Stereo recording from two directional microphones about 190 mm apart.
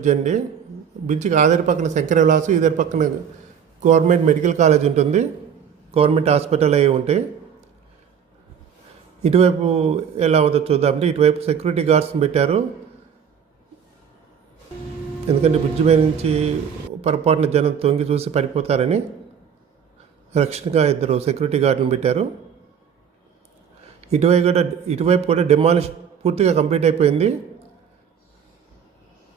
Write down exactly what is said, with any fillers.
అండి బ్రిడ్జికి ఆధార పక్కన శంకర విలాస్, ఇద్దరు పక్కన గవర్నమెంట్ మెడికల్ కాలేజ్ ఉంటుంది, గవర్నమెంట్ హాస్పిటల్ అవి ఉంటాయి. ఇటువైపు ఎలా ఉందో చూద్దామంటే ఇటువైపు సెక్యూరిటీ గార్డ్స్ని పెట్టారు, ఎందుకంటే బ్రిడ్జి మీద నుంచి పొరపాటున జనం తొంగి చూసి పడిపోతారని రక్షణగా ఇద్దరు సెక్యూరిటీ గార్డులను పెట్టారు. ఇటువైపు కూడా ఇటువైపు కూడా డెమాలిష్ పూర్తిగా కంప్లీట్ అయిపోయింది.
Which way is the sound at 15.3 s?
35° right (ahead or behind).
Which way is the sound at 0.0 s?
40° right (ahead or behind).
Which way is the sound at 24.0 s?
35° right (ahead or behind).